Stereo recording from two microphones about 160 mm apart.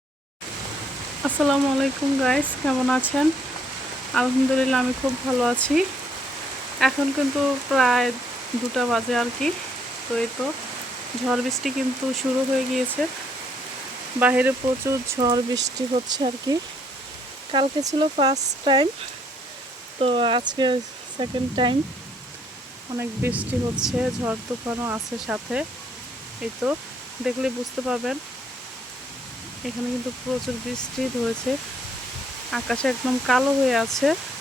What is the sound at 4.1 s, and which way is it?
Speech, 5° left (ahead or behind).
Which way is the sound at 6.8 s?
5° left (ahead or behind).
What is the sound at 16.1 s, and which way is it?
Speech, 25° right (ahead or behind).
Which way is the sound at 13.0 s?
Centre (ahead or behind).